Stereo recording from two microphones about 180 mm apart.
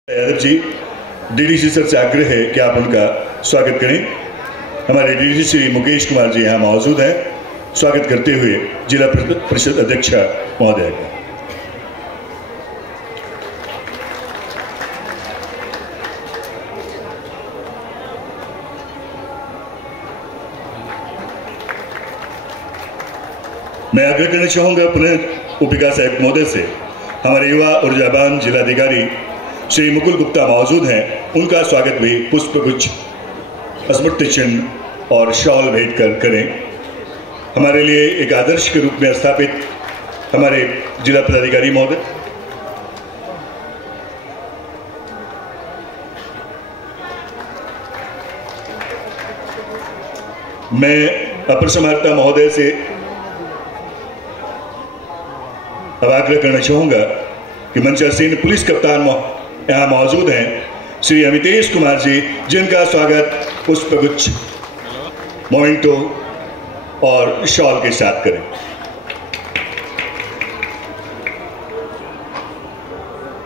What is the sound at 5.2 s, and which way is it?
A man's voice, 90° right.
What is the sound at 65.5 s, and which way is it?
A man's voice, 75° right (ahead or behind).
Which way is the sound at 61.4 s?
75° right (ahead or behind).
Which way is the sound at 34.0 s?
70° right (ahead or behind).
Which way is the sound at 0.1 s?
90° right.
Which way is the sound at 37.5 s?
70° right (ahead or behind).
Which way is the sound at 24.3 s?
70° right (ahead or behind).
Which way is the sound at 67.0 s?
75° right (ahead or behind).